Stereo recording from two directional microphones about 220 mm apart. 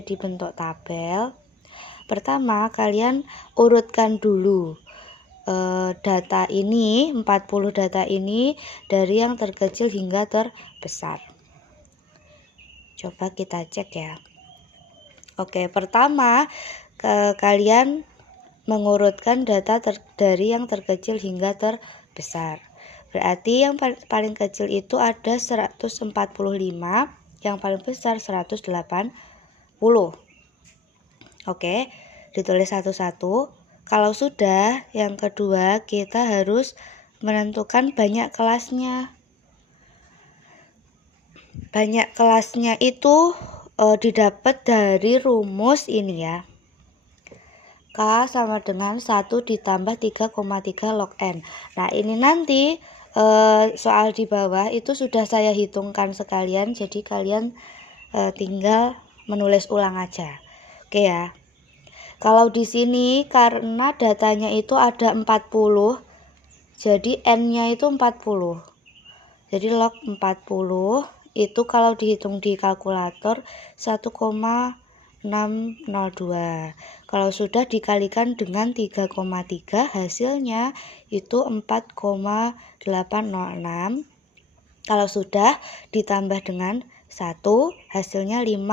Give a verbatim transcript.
dibentuk tabel. Pertama, kalian urutkan dulu e, data ini, empat puluh data ini dari yang terkecil hingga terbesar. Coba kita cek ya. Oke, pertama ke, kalian mengurutkan data ter, dari yang terkecil hingga terbesar. Berarti yang paling, paling kecil itu ada seratus empat puluh lima, yang paling besar seratus delapan puluh. Oke, ditulis satu-satu. Kalau sudah, yang kedua kita harus menentukan banyak kelasnya. Banyak kelasnya itu e, didapat dari rumus ini ya. K sama dengan satu ditambah tiga koma tiga log N. Nah, ini nanti e, soal di bawah itu sudah saya hitungkan sekalian. Jadi kalian e, tinggal menulis ulang aja. Oke ya. Kalau di sini karena datanya itu ada empat puluh, jadi N-nya itu empat puluh. Jadi log empat puluh itu kalau dihitung di kalkulator satu koma enam nol dua. Kalau sudah dikalikan dengan tiga koma tiga, hasilnya itu empat koma delapan nol enam. Kalau sudah ditambah dengan satu, hasilnya lima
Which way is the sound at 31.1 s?
25° left (ahead or behind).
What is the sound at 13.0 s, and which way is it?
Speech, 30° left (ahead or behind).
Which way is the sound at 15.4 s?
30° left (ahead or behind).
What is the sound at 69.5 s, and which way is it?
Speech, 25° left (ahead or behind).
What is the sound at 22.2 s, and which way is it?
Speech, 30° left (ahead or behind).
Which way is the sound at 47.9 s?
25° left (ahead or behind).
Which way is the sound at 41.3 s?
30° left (ahead or behind).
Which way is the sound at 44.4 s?
30° left (ahead or behind).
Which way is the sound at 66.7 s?
25° left (ahead or behind).